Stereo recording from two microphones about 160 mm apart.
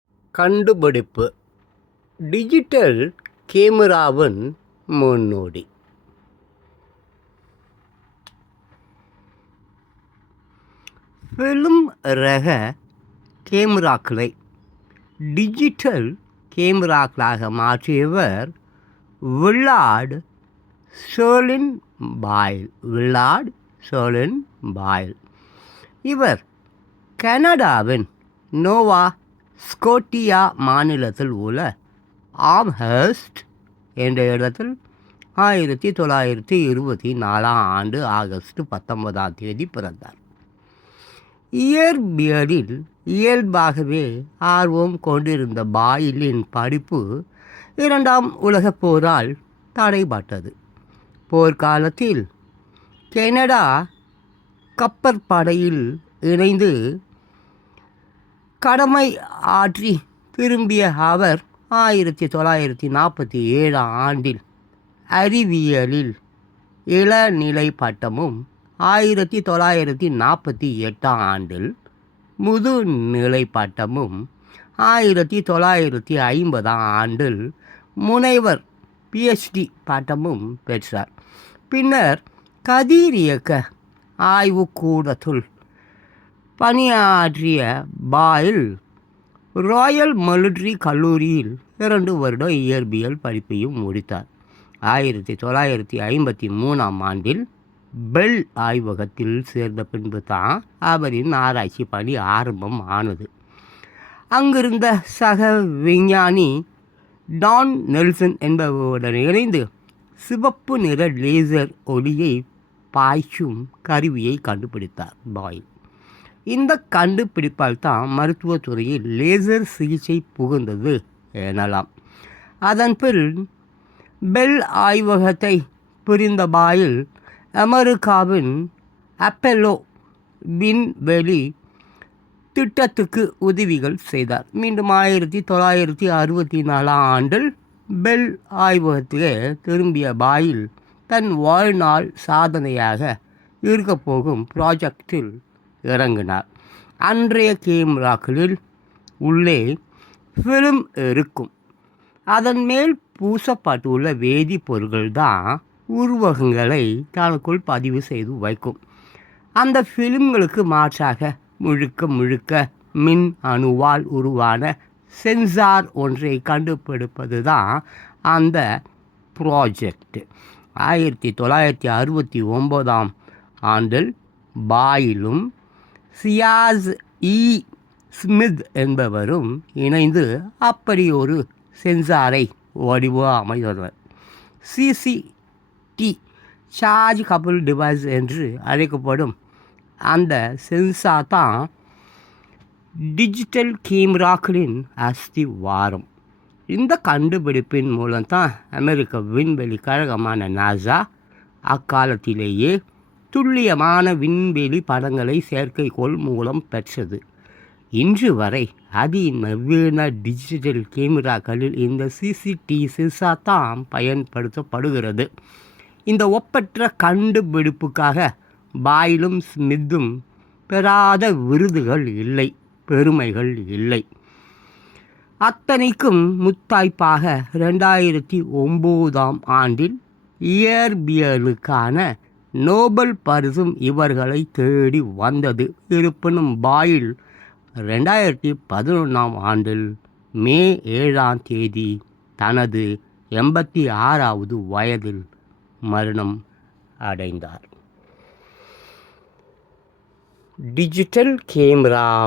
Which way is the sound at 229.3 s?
20° left (ahead or behind).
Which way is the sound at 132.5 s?
20° left (ahead or behind).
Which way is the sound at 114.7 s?
10° left (ahead or behind).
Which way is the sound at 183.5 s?
20° left (ahead or behind).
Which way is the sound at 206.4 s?
10° left (ahead or behind).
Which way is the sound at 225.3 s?
10° left (ahead or behind).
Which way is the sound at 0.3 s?
30° left (ahead or behind).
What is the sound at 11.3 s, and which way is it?
Speech, 10° left (ahead or behind).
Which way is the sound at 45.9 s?
15° left (ahead or behind).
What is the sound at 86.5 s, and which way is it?
Speech, 10° left (ahead or behind).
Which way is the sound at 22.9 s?
15° left (ahead or behind).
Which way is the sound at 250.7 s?
20° left (ahead or behind).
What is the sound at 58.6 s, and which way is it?
A woman's voice, 20° left (ahead or behind).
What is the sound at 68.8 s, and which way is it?
Speech, 20° left (ahead or behind).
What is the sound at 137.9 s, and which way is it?
Speech, 20° left (ahead or behind).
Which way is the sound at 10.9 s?
10° left (ahead or behind).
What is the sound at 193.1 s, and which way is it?
Speech, 10° left (ahead or behind).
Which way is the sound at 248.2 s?
15° left (ahead or behind).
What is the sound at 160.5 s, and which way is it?
Speech, 10° left (ahead or behind).